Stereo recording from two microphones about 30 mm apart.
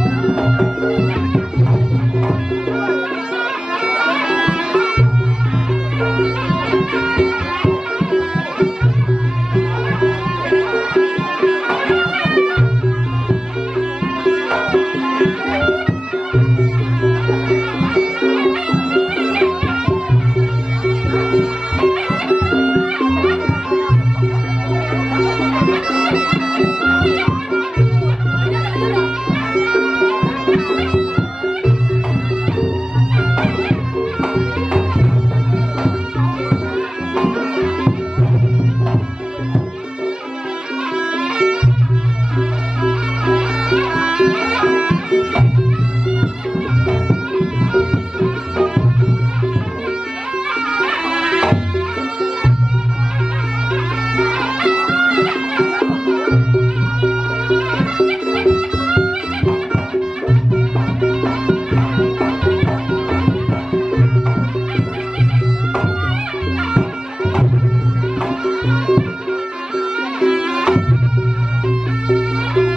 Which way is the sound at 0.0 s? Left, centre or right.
Right.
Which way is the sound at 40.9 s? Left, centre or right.
Right.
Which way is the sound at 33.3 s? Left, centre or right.
Right.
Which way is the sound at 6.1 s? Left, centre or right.
Right.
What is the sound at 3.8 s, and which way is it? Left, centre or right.
Music, right.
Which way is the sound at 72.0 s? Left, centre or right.
Right.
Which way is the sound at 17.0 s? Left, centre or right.
Right.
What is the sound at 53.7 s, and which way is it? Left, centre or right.
Music, right.